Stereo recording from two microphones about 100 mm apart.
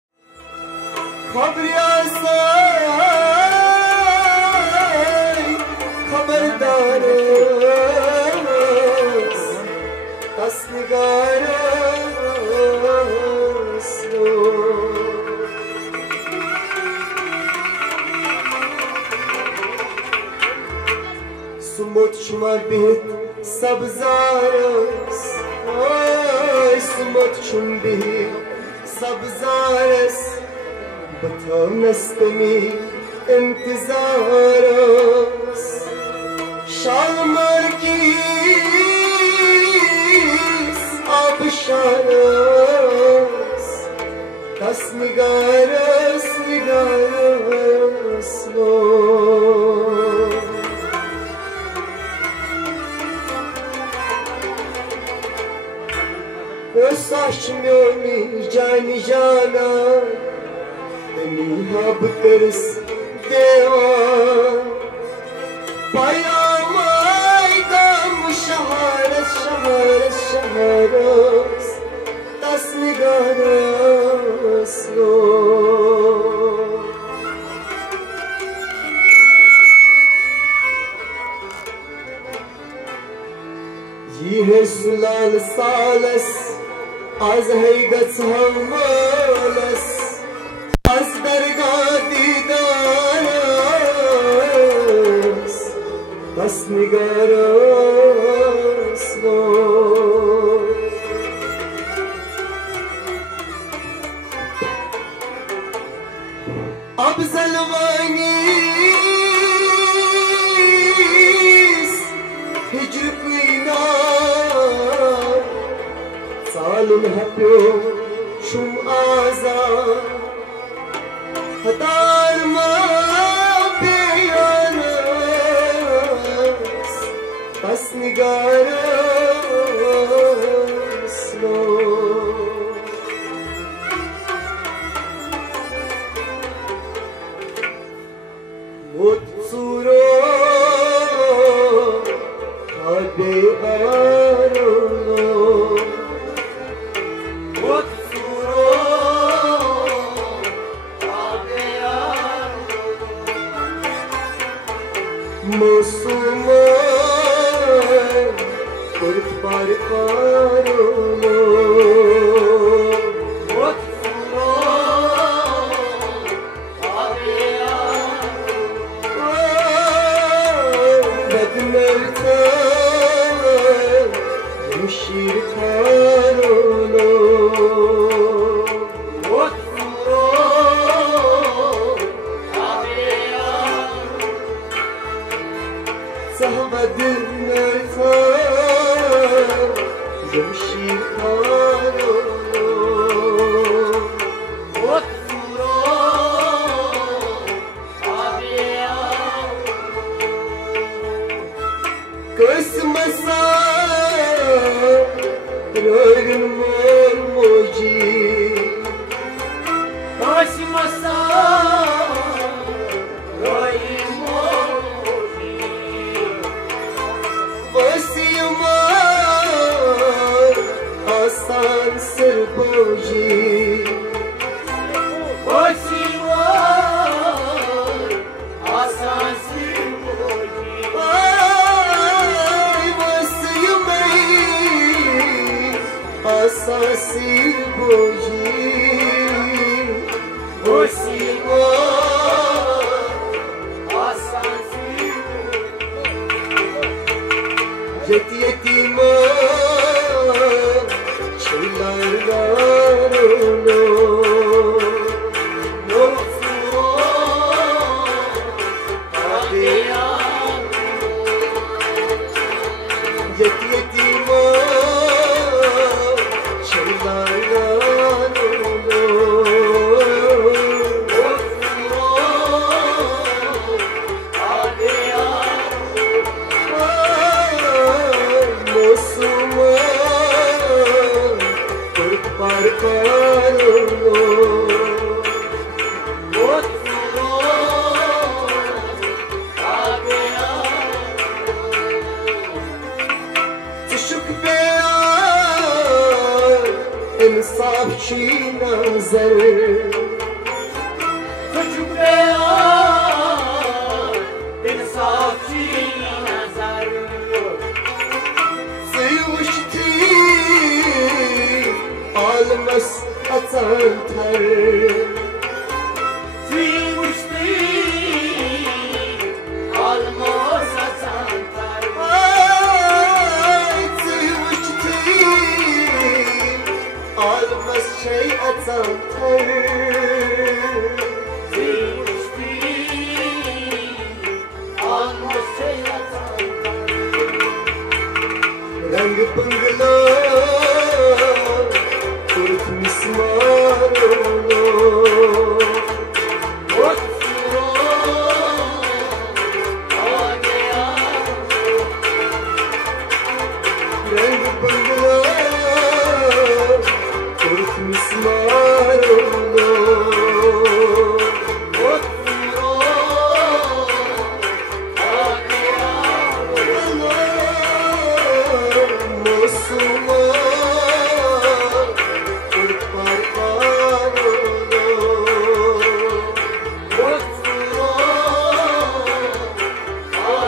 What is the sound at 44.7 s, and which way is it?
Music, 45° right (ahead or behind).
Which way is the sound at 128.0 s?
45° right (ahead or behind).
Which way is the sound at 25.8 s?
45° right (ahead or behind).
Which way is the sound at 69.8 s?
45° right (ahead or behind).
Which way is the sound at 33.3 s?
50° right (ahead or behind).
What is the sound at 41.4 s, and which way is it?
Music, 45° right (ahead or behind).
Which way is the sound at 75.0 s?
50° right (ahead or behind).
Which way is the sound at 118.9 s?
45° right (ahead or behind).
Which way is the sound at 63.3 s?
45° right (ahead or behind).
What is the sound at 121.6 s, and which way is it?
Music, 45° right (ahead or behind).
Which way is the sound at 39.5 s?
45° right (ahead or behind).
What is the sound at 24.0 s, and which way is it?
Music, 45° right (ahead or behind).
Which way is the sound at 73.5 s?
50° right (ahead or behind).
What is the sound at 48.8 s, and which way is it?
Music, 45° right (ahead or behind).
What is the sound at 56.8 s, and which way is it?
Music, 45° right (ahead or behind).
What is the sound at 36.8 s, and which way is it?
Music, 45° right (ahead or behind).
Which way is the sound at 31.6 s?
45° right (ahead or behind).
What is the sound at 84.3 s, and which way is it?
Music, 40° right (ahead or behind).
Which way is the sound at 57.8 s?
45° right (ahead or behind).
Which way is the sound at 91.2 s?
45° right (ahead or behind).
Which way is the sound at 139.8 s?
45° right (ahead or behind).